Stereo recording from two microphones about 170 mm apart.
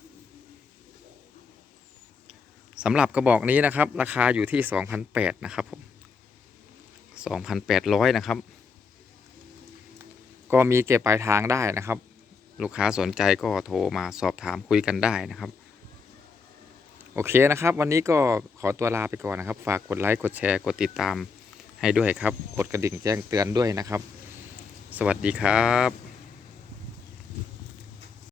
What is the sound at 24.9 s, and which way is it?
Speech, 5° right (ahead or behind).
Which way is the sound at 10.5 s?
15° right (ahead or behind).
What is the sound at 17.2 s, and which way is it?
Speech, 15° right (ahead or behind).